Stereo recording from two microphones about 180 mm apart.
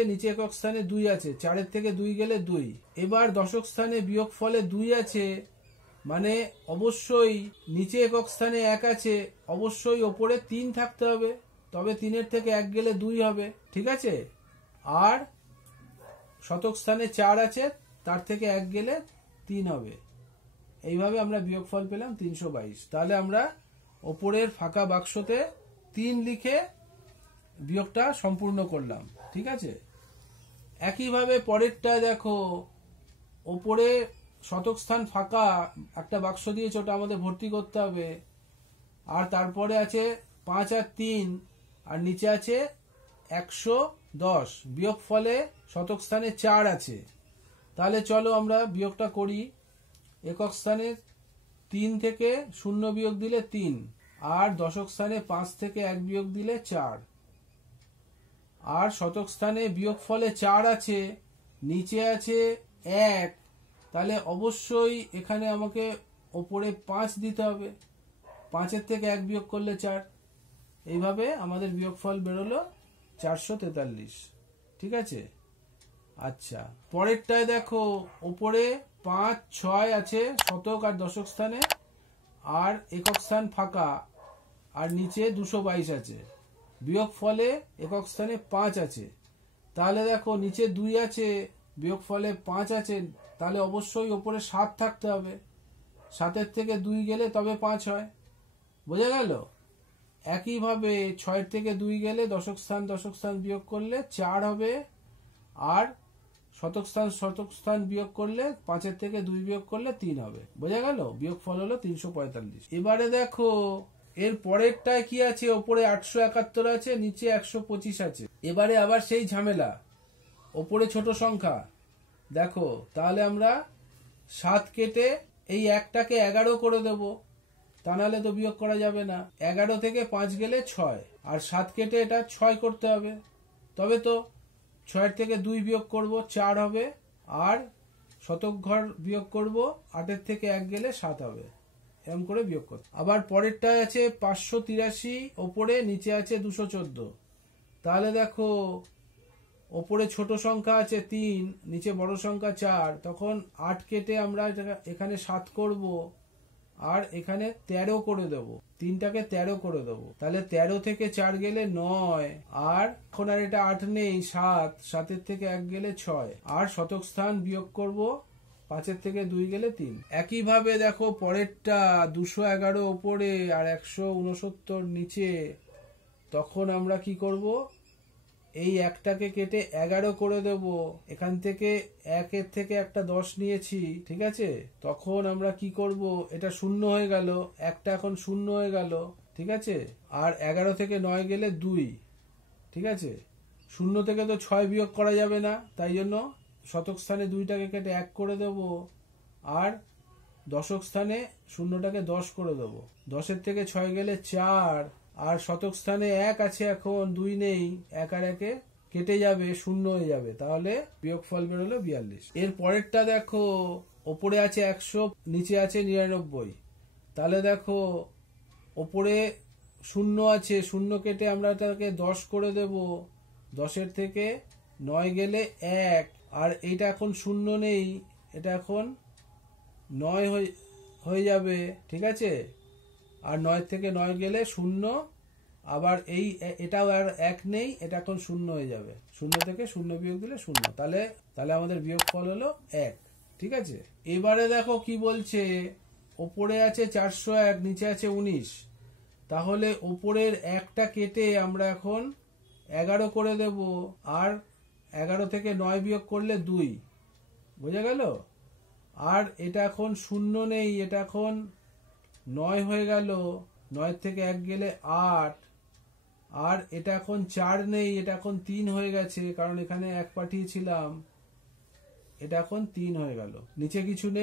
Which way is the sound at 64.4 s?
35° left (ahead or behind).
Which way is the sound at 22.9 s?
50° left (ahead or behind).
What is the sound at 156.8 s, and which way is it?
Speech, 45° left (ahead or behind).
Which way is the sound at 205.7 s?
45° left (ahead or behind).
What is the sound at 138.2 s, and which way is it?
Speech, 45° left (ahead or behind).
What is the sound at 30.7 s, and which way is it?
Speech, 40° left (ahead or behind).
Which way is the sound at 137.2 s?
45° left (ahead or behind).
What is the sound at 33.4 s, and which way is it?
Speech, 35° left (ahead or behind).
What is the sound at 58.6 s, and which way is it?
Speech, 35° left (ahead or behind).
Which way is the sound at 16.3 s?
40° left (ahead or behind).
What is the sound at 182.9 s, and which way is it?
Speech, 40° left (ahead or behind).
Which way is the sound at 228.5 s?
45° left (ahead or behind).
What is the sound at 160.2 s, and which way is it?
Speech, 45° left (ahead or behind).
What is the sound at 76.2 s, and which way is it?
Speech, 40° left (ahead or behind).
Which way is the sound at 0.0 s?
45° left (ahead or behind).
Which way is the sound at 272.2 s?
40° left (ahead or behind).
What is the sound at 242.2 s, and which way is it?
Speech, 50° left (ahead or behind).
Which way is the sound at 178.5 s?
45° left (ahead or behind).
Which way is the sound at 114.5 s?
45° left (ahead or behind).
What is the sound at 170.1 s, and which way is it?
Speech, 60° left (ahead or behind).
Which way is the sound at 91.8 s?
30° left (ahead or behind).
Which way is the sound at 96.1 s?
30° left (ahead or behind).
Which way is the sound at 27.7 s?
55° left (ahead or behind).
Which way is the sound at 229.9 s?
45° left (ahead or behind).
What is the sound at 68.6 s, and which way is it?
Speech, 35° left (ahead or behind).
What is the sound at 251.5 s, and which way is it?
Speech, 45° left (ahead or behind).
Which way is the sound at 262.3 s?
45° left (ahead or behind).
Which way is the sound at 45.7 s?
35° left (ahead or behind).